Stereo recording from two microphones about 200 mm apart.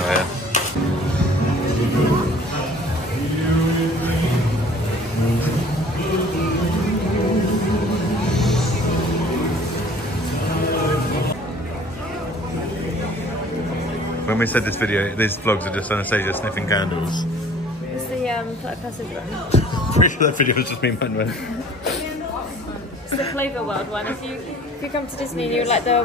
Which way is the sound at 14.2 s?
10° left (ahead or behind).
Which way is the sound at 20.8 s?
60° left (ahead or behind).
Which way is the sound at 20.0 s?
40° left (ahead or behind).